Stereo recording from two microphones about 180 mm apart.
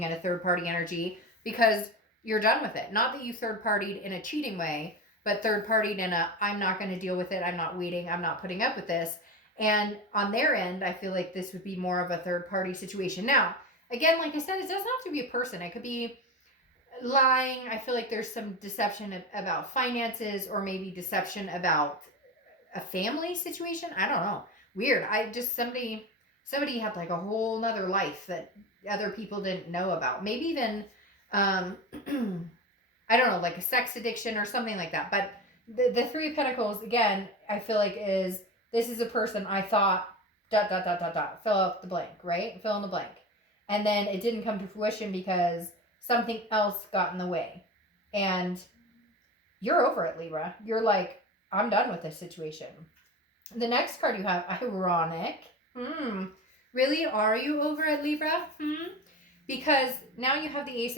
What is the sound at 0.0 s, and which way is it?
A woman's voice, 40° left (ahead or behind).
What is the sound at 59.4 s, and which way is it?
A woman's voice, 40° left (ahead or behind).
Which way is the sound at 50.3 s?
30° left (ahead or behind).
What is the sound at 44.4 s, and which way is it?
A woman's voice, 30° left (ahead or behind).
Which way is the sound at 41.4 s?
30° left (ahead or behind).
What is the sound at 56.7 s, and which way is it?
A woman's voice, 45° left (ahead or behind).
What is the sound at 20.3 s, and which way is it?
A woman's voice, 45° left (ahead or behind).